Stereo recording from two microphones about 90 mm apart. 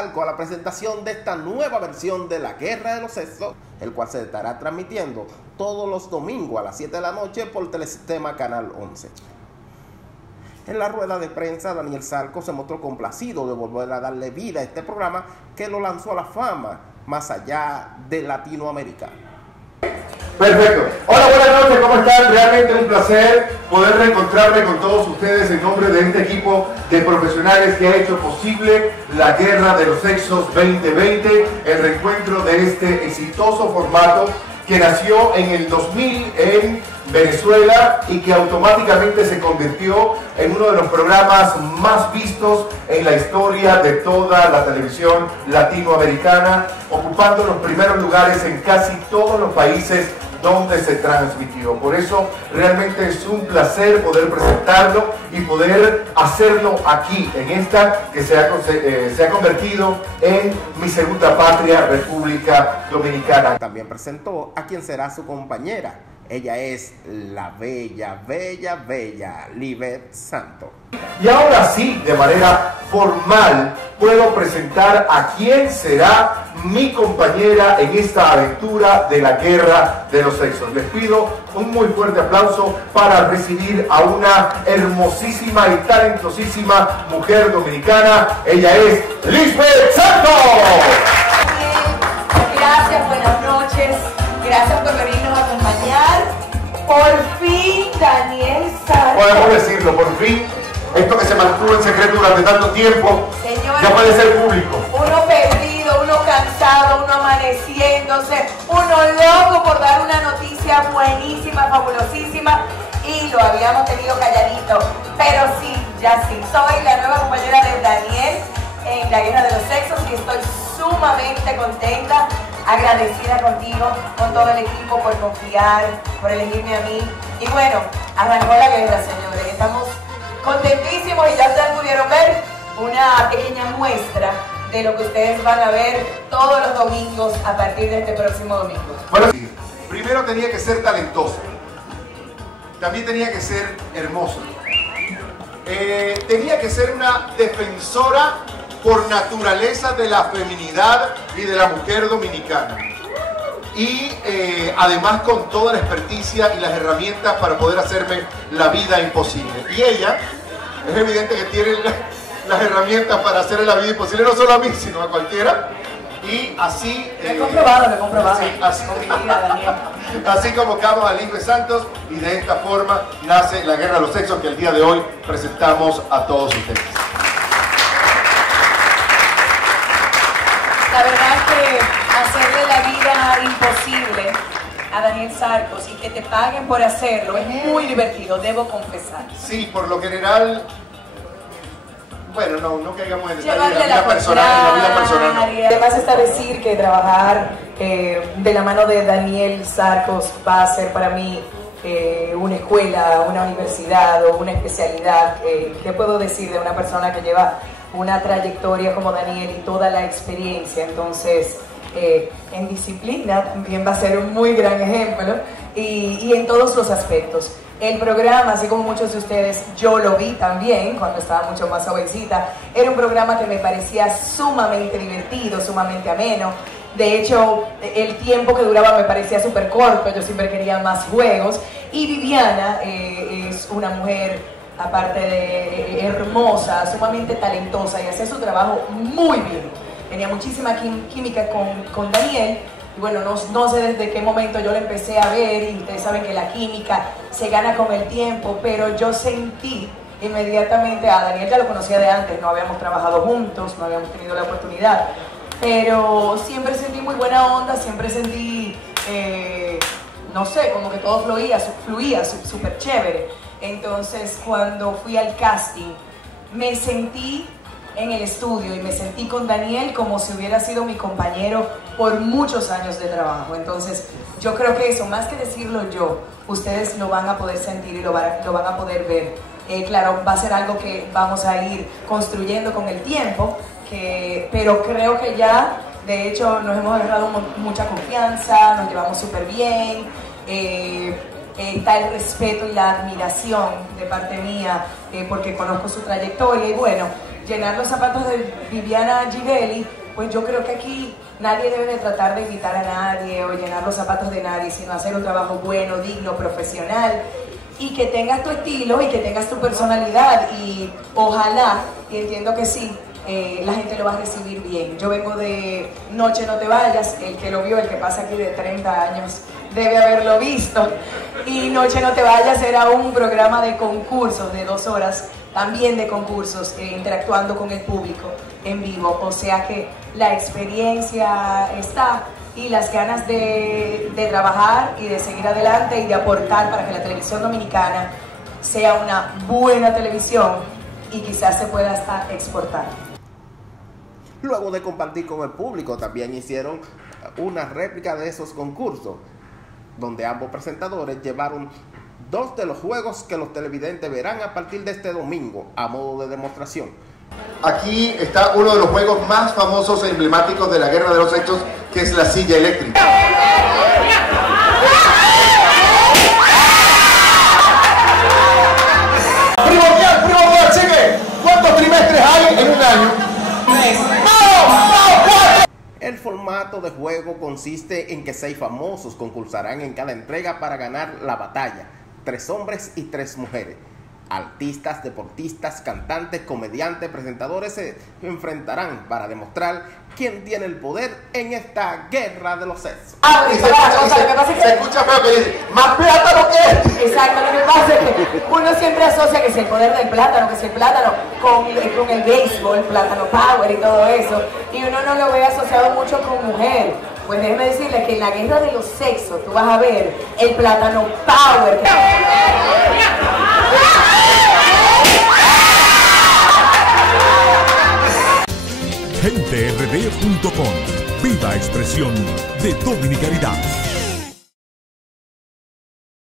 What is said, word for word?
con la presentación de esta nueva versión de La Guerra de los Sexos, el cual se estará transmitiendo todos los domingos a las siete de la noche por Telesistema Canal once. En la rueda de prensa, Daniel Salco se mostró complacido de volver a darle vida a este programa que lo lanzó a la fama más allá de Latinoamérica. Perfecto. Hola, buenas noches, ¿cómo están? Realmente un placer poder reencontrarme con todos ustedes en nombre de este equipo de profesionales que ha hecho posible La Guerra de los Sexos veinte veinte, el reencuentro de este exitoso formato que nació en el dos mil en Venezuela y que automáticamente se convirtió en uno de los programas más vistos en la historia de toda la televisión latinoamericana, ocupando los primeros lugares en casi todos los países donde se transmitió. Por eso realmente es un placer poder presentarlo y poder hacerlo aquí, en esta que se ha, eh, se ha convertido en mi segunda patria, República Dominicana. También presentó a quien será su compañera. Ella es la bella, bella, bella Livette Santos. Y ahora sí, de manera formal, puedo presentar a quien será mi compañera en esta aventura de La Guerra de los Sexos. Les pido un muy fuerte aplauso para recibir a una hermosísima y talentosísima mujer dominicana. Ella es Livette Santos. Gracias, buenas noches. Gracias por venirnos a acompañar. Por fin, Daniel Salco. Podemos decirlo, por fin. Esto que se mantuvo en secreto durante tanto tiempo, señores, ya puede ser público. Uno perdido, uno cansado, uno amaneciéndose, uno loco por dar una noticia buenísima, fabulosísima, y lo habíamos tenido calladito. Pero sí, ya sí, soy la nueva compañera de Daniel en La Guerra de los Sexos y estoy sumamente contenta, agradecida contigo, con todo el equipo por confiar, por elegirme a mí. Y bueno, arrancó la guerra, señores. Estamos contentísimos y ya ustedes pudieron ver una pequeña muestra de lo que ustedes van a ver todos los domingos a partir de este próximo domingo. Bueno, primero tenía que ser talentosa, también tenía que ser hermosa, eh, tenía que ser una defensora por naturaleza de la feminidad y de la mujer dominicana. Y eh, además con toda la experticia y las herramientas para poder hacerme la vida imposible. Y ella, es evidente que tiene las herramientas para hacerle la vida imposible, no solo a mí, sino a cualquiera. Y así... Lo he eh, comprobado, lo he comprobado. Sí, así, así convocamos a Livette Santos y de esta forma nace La Guerra de los Sexos que el día de hoy presentamos a todos ustedes. La verdad es que hacerle la vida imposible a Daniel Salco y que te paguen por hacerlo es muy divertido, debo confesar. Sí, por lo general, bueno, no, no caigamos en detalle de la vida personal, la vida personal no. Además está decir que trabajar eh, de la mano de Daniel Salco va a ser para mí eh, una escuela, una universidad o una especialidad. Eh, ¿Qué puedo decir de una persona que lleva una trayectoria como Daniel y toda la experiencia? Entonces, eh, en disciplina también va a ser un muy gran ejemplo y, y en todos los aspectos. El programa, así como muchos de ustedes, yo lo vi también cuando estaba mucho más jovencita, era un programa que me parecía sumamente divertido. sumamente ameno. De hecho, el tiempo que duraba me parecía súper corto, yo siempre quería más juegos. Y Viviana eh, es una mujer, aparte de hermosa, sumamente talentosa y hacía su trabajo muy bien. Tenía muchísima química con, con Daniel. Y bueno, no, no sé desde qué momento yo le empecé a ver, y ustedes saben que la química se gana con el tiempo, pero yo sentí inmediatamente, a Daniel ya lo conocía de antes, no habíamos trabajado juntos, no habíamos tenido la oportunidad, pero siempre sentí muy buena onda, siempre sentí, eh, no sé, como que todo fluía, fluía súper chévere. Entonces cuando fui al casting, me sentí en el estudio y me sentí con Daniel como si hubiera sido mi compañero por muchos años de trabajo. Entonces yo creo que eso, más que decirlo yo, ustedes lo van a poder sentir y lo van, lo van a poder ver. Eh, claro, va a ser algo que vamos a ir construyendo con el tiempo, que, pero creo que ya, de hecho, nos hemos agarrado mucha confianza, nos llevamos súper bien, eh, eh, está el respeto y la admiración de parte mía, eh, porque conozco su trayectoria. Y bueno, llenar los zapatos de Viviana Givelli, pues yo creo que aquí nadie debe de tratar de imitar a nadie o llenar los zapatos de nadie, sino hacer un trabajo bueno, digno, profesional, y que tengas tu estilo y que tengas tu personalidad. Y ojalá, y entiendo que sí, eh, la gente lo va a recibir bien. Yo vengo de Noche No Te Vayas, el que lo vio, el que pasa aquí de treinta años, debe haberlo visto. Y Noche No Te Vayas era un programa de concursos de dos horas, también de concursos, eh, interactuando con el público en vivo. O sea que la experiencia está y las ganas de, de trabajar y de seguir adelante y de aportar para que la televisión dominicana sea una buena televisión y quizás se pueda hasta exportar. Luego de compartir con el público, también hicieron una réplica de esos concursos, donde ambos presentadores llevaron dos de los juegos que los televidentes verán a partir de este domingo a modo de demostración. Aquí está uno de los juegos más famosos e emblemáticos de la Guerra de los Sexos, que es la silla eléctrica. Primordial, primordial, sigue. ¿Cuántos trimestres hay en un año? Tres. El formato de juego consiste en que seis famosos concursarán en cada entrega para ganar la batalla. Tres hombres y tres mujeres. Artistas, deportistas, cantantes, comediantes, presentadores se enfrentarán para demostrar quién tiene el poder en esta guerra de los sexos. Ah, y se, se, se, se, se, se escucha feo que dice, más plátano que... Exacto, lo que pasa es que uno siempre asocia que es el poder del plátano, que es el plátano con, con el béisbol, plátano power y todo eso, y uno no lo ve asociado mucho con mujer. Pues déjeme decirles que en la guerra de los sexos tú vas a ver el plátano power. gente erre de punto com, viva expresión de dominicanidad.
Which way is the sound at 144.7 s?
10° left (ahead or behind).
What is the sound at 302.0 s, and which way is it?
A woman's voice, 15° left (ahead or behind).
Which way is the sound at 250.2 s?
15° left (ahead or behind).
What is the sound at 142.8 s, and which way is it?
Speech, centre (ahead or behind).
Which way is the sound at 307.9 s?
15° left (ahead or behind).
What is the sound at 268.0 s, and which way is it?
A woman's voice, 15° left (ahead or behind).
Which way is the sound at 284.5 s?
15° left (ahead or behind).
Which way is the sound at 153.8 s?
15° left (ahead or behind).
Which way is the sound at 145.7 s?
5° left (ahead or behind).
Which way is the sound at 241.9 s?
10° left (ahead or behind).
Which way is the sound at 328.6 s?
15° left (ahead or behind).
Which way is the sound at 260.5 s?
10° left (ahead or behind).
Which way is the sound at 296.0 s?
15° left (ahead or behind).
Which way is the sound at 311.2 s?
15° left (ahead or behind).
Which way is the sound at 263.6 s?
15° left (ahead or behind).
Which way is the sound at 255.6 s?
10° left (ahead or behind).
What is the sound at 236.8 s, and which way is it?
A woman's voice, 15° left (ahead or behind).